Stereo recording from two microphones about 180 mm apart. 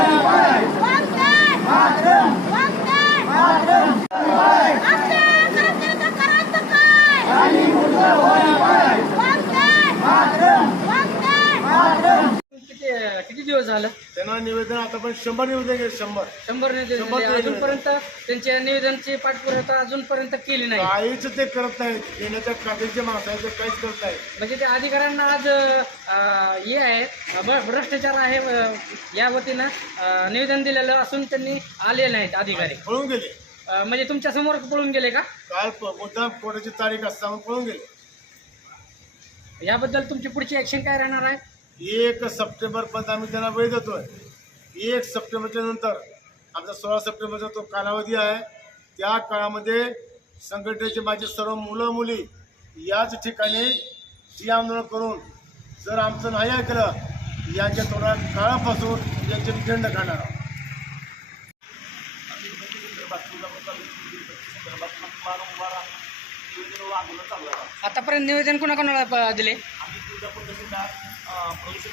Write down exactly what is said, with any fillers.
किती दिवस झालं त्यांना निवेदन? आता पण शंभर निवेदन गेले. शंभर शंभर निवेदन अजूनपर्यंत त्यांच्या निवेदनची पाठपुरावा अजूनपर्यंत केली नाही. काहीच ते करत नाहीत. देण्याच्या खात्याचे माणसं ते काहीच करत नाही. म्हणजे त्या अधिकाऱ्यांना आज हे आहे भ्रष्टाचार आहे या वतीनं निवेदन दिलेलं असून त्यांनी आले नाहीत. अधिकारी पळून गेले. म्हणजे तुमच्या समोर पळून गेले का? काल मुद्दाम कोर्टाची तारीख असताना पळून गेले. याबद्दल तुमची पुढची ऍक्शन काय राहणार आहे? एक सप्टेंबर पर्यंत आम्ही त्यांना वेळ देतोय. एक सप्टेंबरच्या नंतर आमचा सोळा सप्टेंबरचा तो कालावधी आहे. त्या काळामध्ये संघटनेचे माझे सर्व मुलं मुली याच ठिकाणी जी आंदोलन करून जर आमचं नाही ऐकलं यांच्या तोंडात काळापासून यांचे दंड खाणार. आतापर्यंत निवेदन कोणाकोणाला दिले?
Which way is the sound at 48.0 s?
5° right (ahead or behind).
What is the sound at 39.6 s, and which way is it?
A man's voice, 85° right.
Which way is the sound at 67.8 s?
50° right (ahead or behind).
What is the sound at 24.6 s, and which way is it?
A man's voice, 90° right.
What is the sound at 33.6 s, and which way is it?
A man's voice, 90° right.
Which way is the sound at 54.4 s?
10° right (ahead or behind).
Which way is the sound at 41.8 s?
5° right (ahead or behind).